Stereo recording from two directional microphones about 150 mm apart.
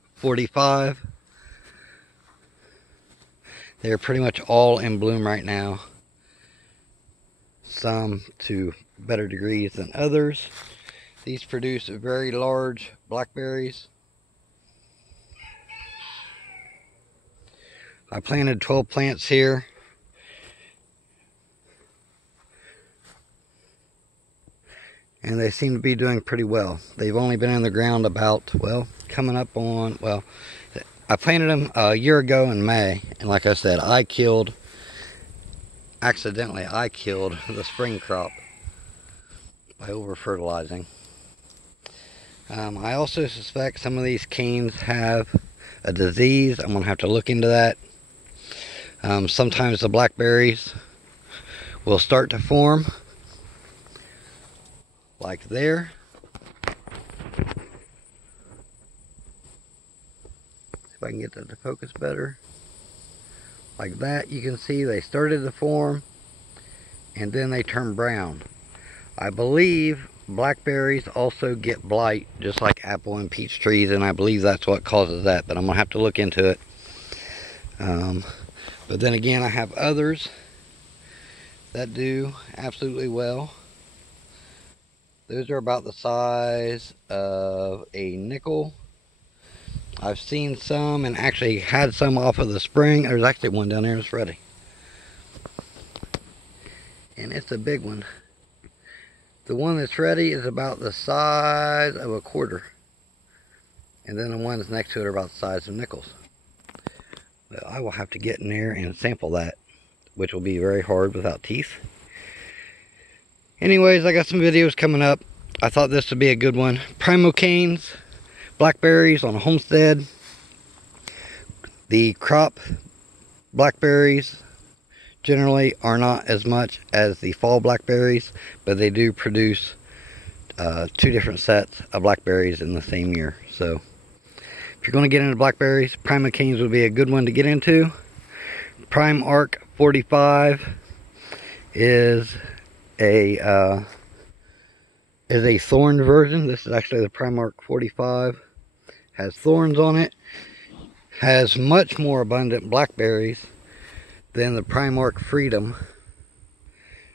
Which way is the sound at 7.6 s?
20° right (ahead or behind).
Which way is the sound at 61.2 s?
20° right (ahead or behind).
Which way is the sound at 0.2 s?
5° right (ahead or behind).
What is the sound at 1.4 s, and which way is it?
Crow, 20° right (ahead or behind).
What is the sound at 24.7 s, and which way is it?
Speech, 20° right (ahead or behind).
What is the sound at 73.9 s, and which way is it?
Speech, 5° right (ahead or behind).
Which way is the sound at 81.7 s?
Centre (ahead or behind).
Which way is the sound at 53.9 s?
20° right (ahead or behind).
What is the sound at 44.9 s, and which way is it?
Speech, 10° right (ahead or behind).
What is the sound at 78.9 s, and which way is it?
Speech, 40° right (ahead or behind).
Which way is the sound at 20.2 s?
10° right (ahead or behind).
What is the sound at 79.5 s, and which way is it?
Speech, 10° right (ahead or behind).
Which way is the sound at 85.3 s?
Centre (ahead or behind).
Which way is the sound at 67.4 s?
Centre (ahead or behind).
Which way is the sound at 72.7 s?
20° right (ahead or behind).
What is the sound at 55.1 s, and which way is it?
Speech, 5° left (ahead or behind).